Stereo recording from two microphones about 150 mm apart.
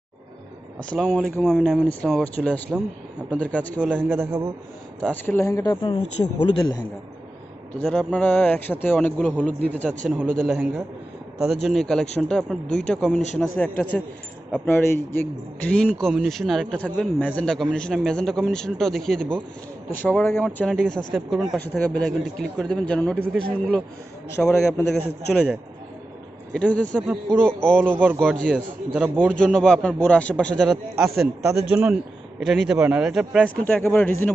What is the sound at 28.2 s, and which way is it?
A man's voice, 5° left (ahead or behind).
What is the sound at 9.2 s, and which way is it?
A man's voice, 5° right (ahead or behind).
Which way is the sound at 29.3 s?
5° left (ahead or behind).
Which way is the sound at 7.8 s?
5° left (ahead or behind).